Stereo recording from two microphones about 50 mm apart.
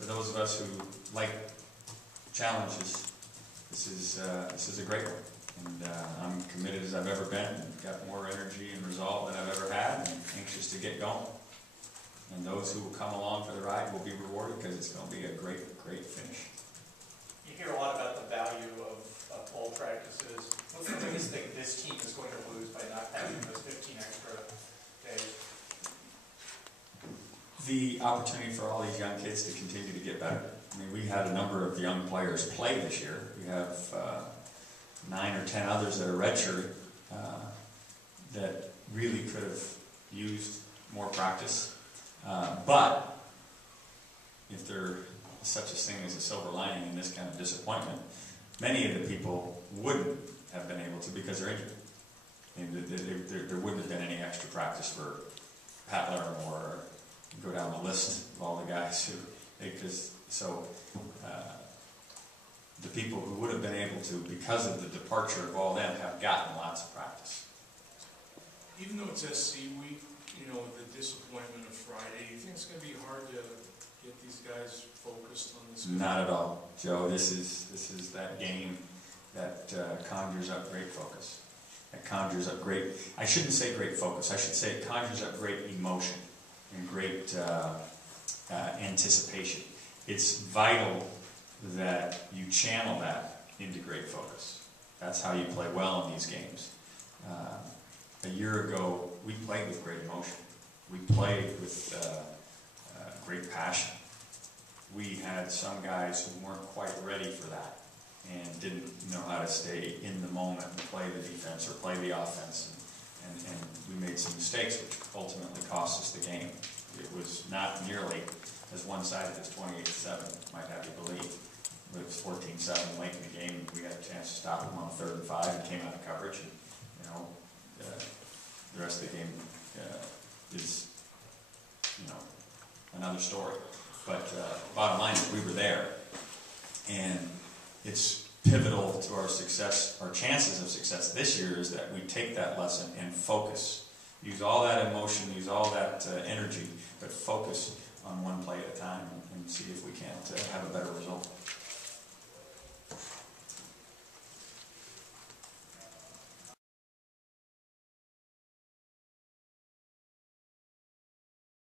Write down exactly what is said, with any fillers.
For those of us who like challenges, this is uh, this is a great one, and uh, I'm committed as I've ever been, and got more energy and resolve than I've ever had, and anxious to get going. And those who will come along for the ride will be rewarded, because it's going to be a great, great finish. You hear a lot about the value of, of pole practices. What's the biggest thing this team is going to lose by not having those fifteen extra days? The opportunity for all these young kids to continue to get better. I mean, we had a number of young players play this year. We have uh, nine or ten others that are redshirted uh, that really could have used more practice. Uh, but if there is such a thing as a silver lining in this kind of disappointment, many of the people wouldn't have been able to because they're injured. I mean, there, there, there wouldn't have been any extra practice for Pat Larimore, or go down the list of all the guys who, because so uh, the people who would have been able to, because of the departure of all them, have gotten lots of practice. Even though it's S C week, you know, with the disappointment of Friday, do you think it's going to be hard to get these guys focused on this game? Not at all, Joe. This is this is that game that uh, conjures up great focus. That conjures up great. I shouldn't say great focus. I should say it conjures up great emotion and great uh, uh, anticipation. It's vital that you channel that into great focus. That's how you play well in these games. Uh, a year ago, we played with great emotion. We played with uh, uh, great passion. We had some guys who weren't quite ready for that and didn't know how to stay in the moment and play the defense or play the offense. And, and, and we made some mistakes, which ultimately cost us the game. It was not nearly as one-sided as twenty-eight to seven, might have you believe. It was fourteen seven late in the game. We had a chance to stop them on third and five and came out of coverage. And, you know, uh, the rest of the game uh, is, you know, another story. But uh, bottom line is we were there, and it's pivotal to our success, our chances of success this year, is that we take that lesson and focus. Use all that emotion, use all that uh, energy, but focus on one play at a time and, and see if we can't uh, have a better result.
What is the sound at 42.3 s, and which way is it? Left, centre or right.
Speech, centre.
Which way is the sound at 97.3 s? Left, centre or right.
Centre.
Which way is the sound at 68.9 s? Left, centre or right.
Centre.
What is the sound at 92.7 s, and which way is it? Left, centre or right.
Speech, centre.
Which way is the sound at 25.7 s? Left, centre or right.
Left.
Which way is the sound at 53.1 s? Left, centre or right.
Centre.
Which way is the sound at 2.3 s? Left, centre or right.
Centre.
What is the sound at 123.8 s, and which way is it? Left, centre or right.
Speech, centre.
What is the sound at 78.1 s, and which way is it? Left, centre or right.
Speech, centre.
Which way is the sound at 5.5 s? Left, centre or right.
Left.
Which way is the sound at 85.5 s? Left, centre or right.
Centre.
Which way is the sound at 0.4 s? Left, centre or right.
Centre.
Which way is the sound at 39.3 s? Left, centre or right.
Centre.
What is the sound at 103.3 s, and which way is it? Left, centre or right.
Speech, centre.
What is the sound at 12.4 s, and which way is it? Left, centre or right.
Speech, right.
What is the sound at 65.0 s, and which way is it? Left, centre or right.
Speech, centre.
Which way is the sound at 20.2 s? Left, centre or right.
Left.